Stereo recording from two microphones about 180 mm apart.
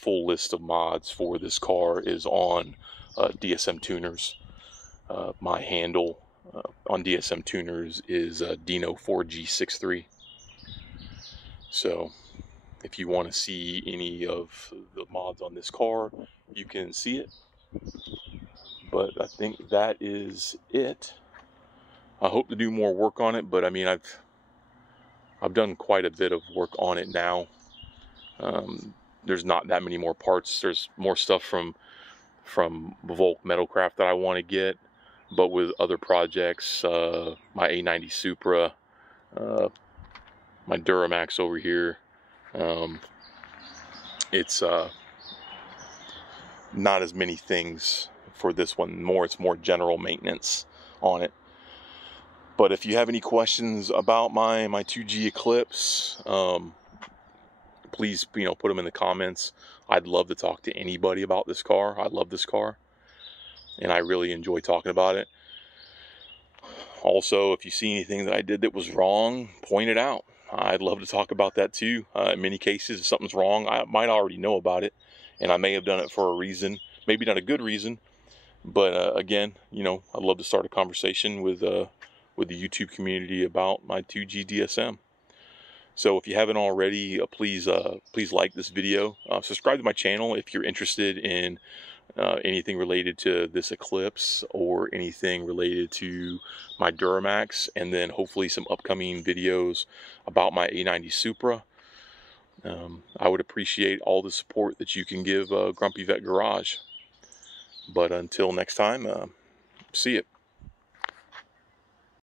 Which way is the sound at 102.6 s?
5° right (ahead or behind).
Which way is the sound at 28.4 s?
Centre (ahead or behind).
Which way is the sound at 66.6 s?
5° right (ahead or behind).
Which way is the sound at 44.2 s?
20° right (ahead or behind).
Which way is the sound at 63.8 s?
10° right (ahead or behind).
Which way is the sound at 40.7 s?
Centre (ahead or behind).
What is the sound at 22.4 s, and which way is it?
Speech, 5° right (ahead or behind).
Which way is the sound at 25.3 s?
5° right (ahead or behind).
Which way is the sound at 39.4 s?
10° left (ahead or behind).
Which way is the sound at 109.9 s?
5° right (ahead or behind).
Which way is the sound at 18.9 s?
15° left (ahead or behind).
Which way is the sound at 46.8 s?
15° right (ahead or behind).